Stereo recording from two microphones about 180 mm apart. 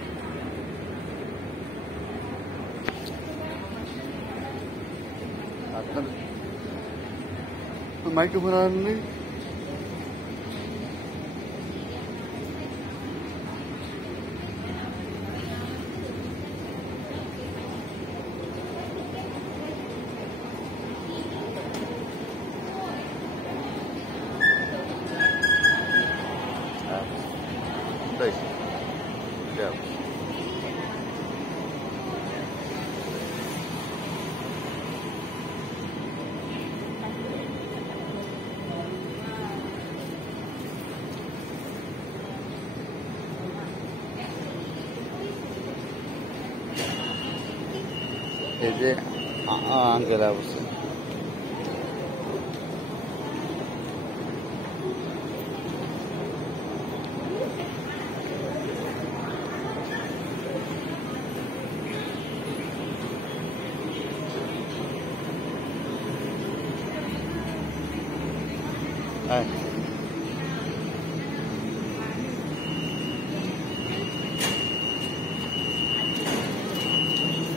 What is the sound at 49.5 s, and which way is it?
Speech, 35° right (ahead or behind).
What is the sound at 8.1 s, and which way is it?
Speech, 20° right (ahead or behind).